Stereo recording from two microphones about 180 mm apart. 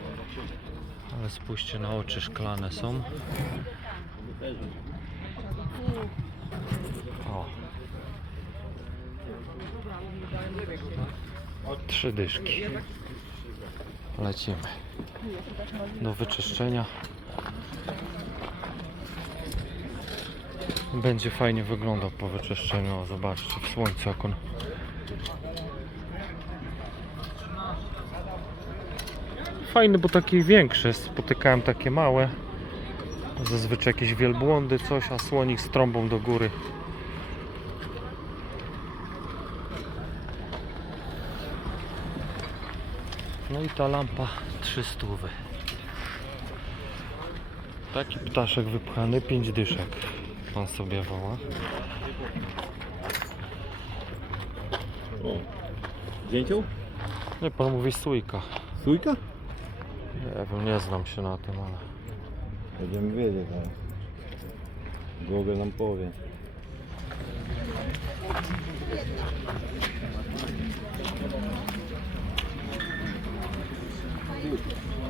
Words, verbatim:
Ale spójrzcie na oczy, szklane są. O. Trzy dyszki. Lecimy do wyczyszczenia. Będzie fajnie wyglądał po wyczyszczeniu. O, zobaczcie, w słońcu jak on fajny, bo taki większy. Spotykałem takie małe, zazwyczaj jakieś wielbłądy, coś, a słonik z trąbą do góry. No i ta lampa trzy stówy. Taki ptaszek wypchany, pięć dyszek. On sobie woła. O, zdjęcią? Nie, pan mówi sójka. Sójka? Nie wiem, nie znam się na tym, ale... Będziemy wiedzieć, ale... Google nam powie.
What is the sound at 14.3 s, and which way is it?
Speech, 25° left (ahead or behind).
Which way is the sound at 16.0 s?
15° left (ahead or behind).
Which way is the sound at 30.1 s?
15° left (ahead or behind).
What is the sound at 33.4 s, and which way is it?
Speech, 15° left (ahead or behind).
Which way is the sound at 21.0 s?
10° left (ahead or behind).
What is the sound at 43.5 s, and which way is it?
Speech, 5° left (ahead or behind).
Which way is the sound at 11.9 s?
10° left (ahead or behind).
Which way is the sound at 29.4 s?
20° left (ahead or behind).